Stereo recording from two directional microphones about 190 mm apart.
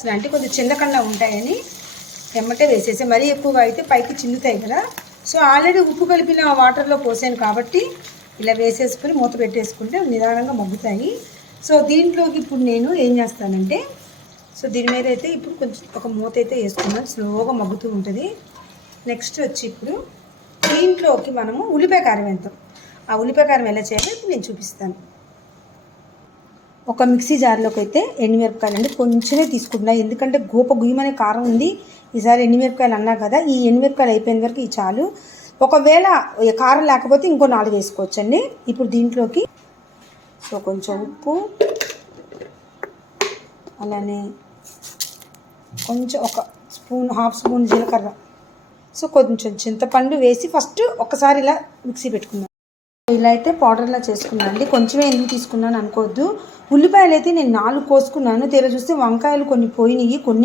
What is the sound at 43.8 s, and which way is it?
Speech, 15° left (ahead or behind).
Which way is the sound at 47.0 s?
15° left (ahead or behind).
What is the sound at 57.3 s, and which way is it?
Speech, 15° left (ahead or behind).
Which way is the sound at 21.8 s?
55° left (ahead or behind).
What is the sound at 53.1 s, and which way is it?
Speech, 15° left (ahead or behind).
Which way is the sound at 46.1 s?
Centre (ahead or behind).